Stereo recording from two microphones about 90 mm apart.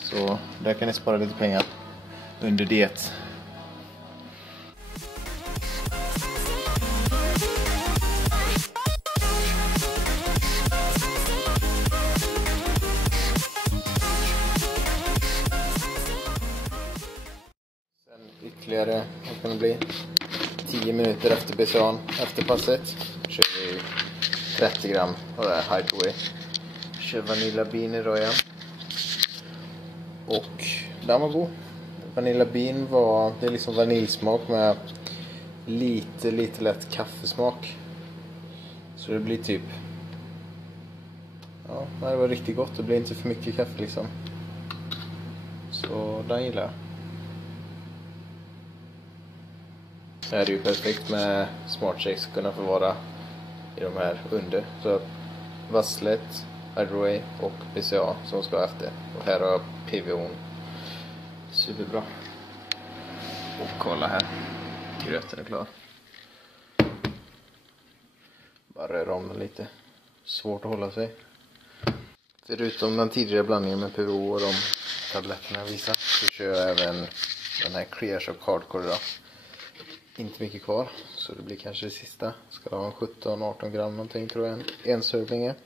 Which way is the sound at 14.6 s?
Centre (ahead or behind).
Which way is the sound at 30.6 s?
20° right (ahead or behind).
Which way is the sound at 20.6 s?
20° right (ahead or behind).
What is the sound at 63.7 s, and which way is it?
Speech, 20° right (ahead or behind).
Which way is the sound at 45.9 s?
10° right (ahead or behind).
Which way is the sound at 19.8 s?
Centre (ahead or behind).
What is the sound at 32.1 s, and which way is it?
Speech, 20° right (ahead or behind).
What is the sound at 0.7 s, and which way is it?
Speech, 30° right (ahead or behind).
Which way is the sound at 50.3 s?
10° right (ahead or behind).